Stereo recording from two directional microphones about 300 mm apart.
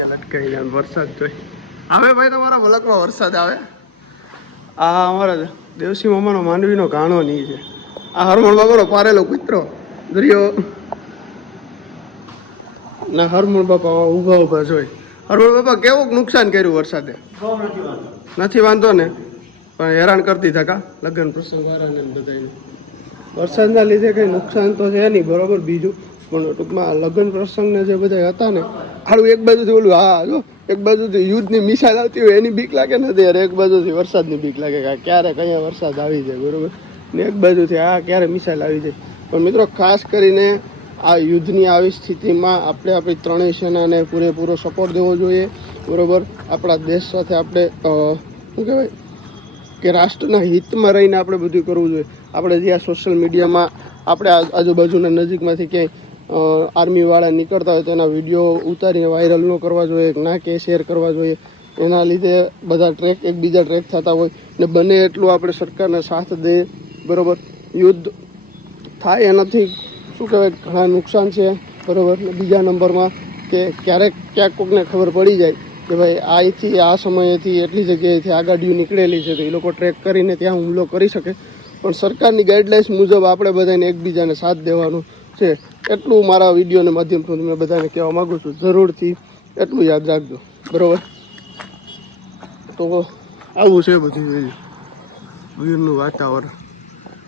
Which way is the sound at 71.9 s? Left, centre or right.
Right.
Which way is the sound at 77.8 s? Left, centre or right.
Centre.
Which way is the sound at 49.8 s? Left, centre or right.
Centre.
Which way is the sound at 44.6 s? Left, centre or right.
Right.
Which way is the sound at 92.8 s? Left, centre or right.
Centre.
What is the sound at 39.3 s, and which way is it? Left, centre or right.
A man's voice, centre.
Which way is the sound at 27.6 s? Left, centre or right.
Right.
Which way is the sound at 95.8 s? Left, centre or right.
Left.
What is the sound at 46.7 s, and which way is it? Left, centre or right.
A man's voice, centre.